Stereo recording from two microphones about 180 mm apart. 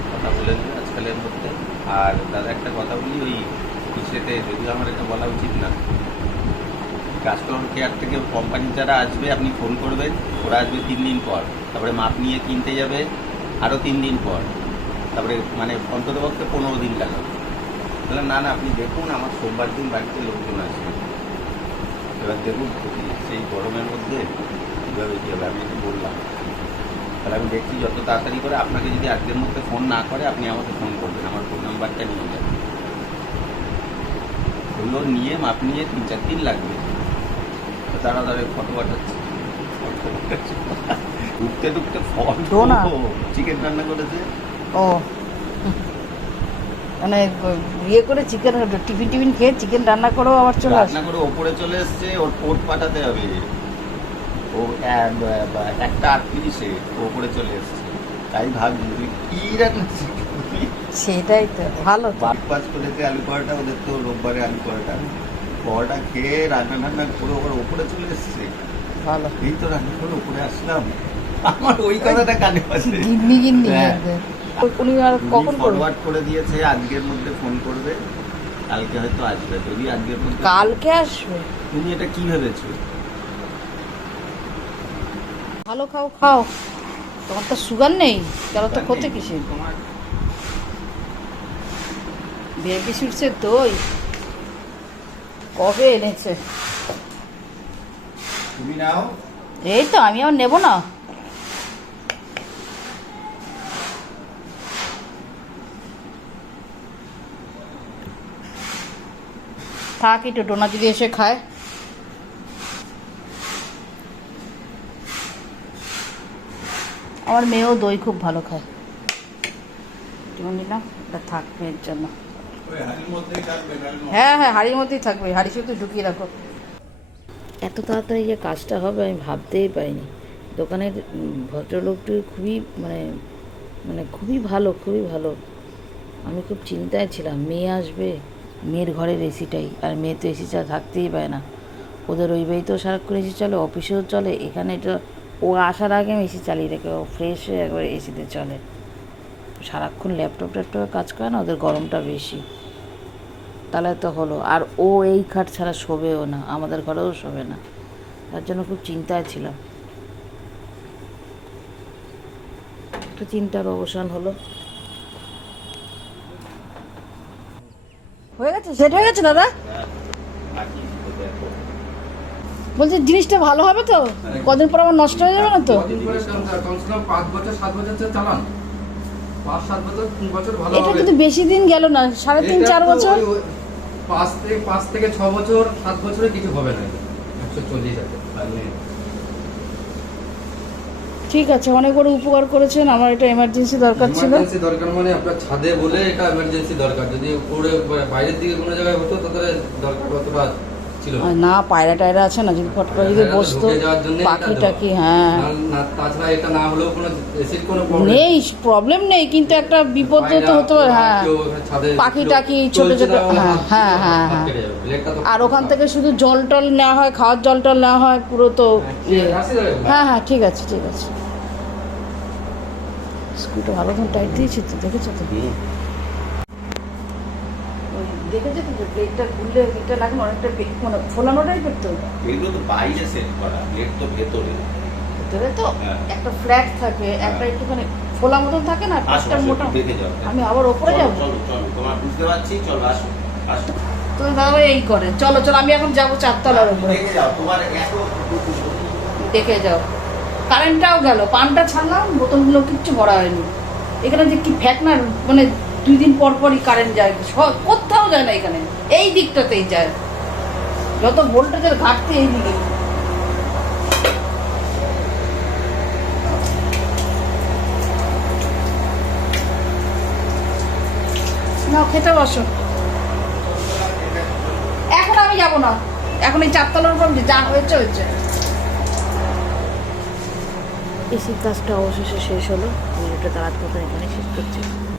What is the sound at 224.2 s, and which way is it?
A woman's voice, 25° left (ahead or behind).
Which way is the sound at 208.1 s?
25° left (ahead or behind).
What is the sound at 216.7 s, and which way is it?
A man's voice, 35° left (ahead or behind).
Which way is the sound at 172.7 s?
20° left (ahead or behind).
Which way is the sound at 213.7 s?
25° left (ahead or behind).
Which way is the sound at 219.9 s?
30° left (ahead or behind).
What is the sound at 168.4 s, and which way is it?
Speech, 15° right (ahead or behind).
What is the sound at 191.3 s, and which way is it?
A woman's voice, 35° left (ahead or behind).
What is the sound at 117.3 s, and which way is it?
A woman's voice, 5° left (ahead or behind).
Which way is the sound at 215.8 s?
55° left (ahead or behind).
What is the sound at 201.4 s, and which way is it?
A woman's voice, 25° left (ahead or behind).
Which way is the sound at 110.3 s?
5° left (ahead or behind).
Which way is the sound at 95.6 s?
10° left (ahead or behind).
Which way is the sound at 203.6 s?
25° left (ahead or behind).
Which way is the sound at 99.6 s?
5° left (ahead or behind).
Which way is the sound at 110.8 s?
20° left (ahead or behind).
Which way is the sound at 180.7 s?
25° left (ahead or behind).